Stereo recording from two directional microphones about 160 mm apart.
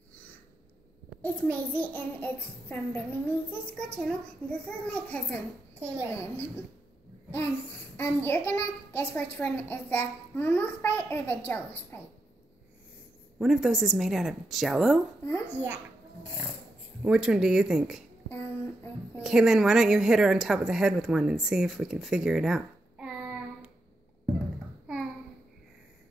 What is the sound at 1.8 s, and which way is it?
A child's voice, 10° left (ahead or behind).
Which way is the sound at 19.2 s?
5° right (ahead or behind).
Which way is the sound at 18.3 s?
15° left (ahead or behind).